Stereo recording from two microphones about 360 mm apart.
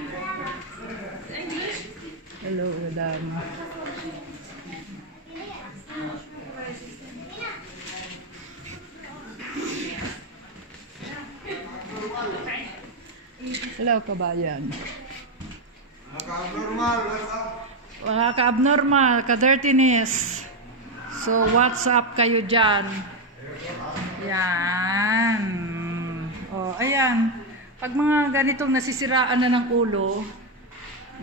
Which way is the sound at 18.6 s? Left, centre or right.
Right.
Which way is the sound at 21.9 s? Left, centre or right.
Centre.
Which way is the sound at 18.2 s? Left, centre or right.
Centre.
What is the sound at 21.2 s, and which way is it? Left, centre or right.
A woman's voice, right.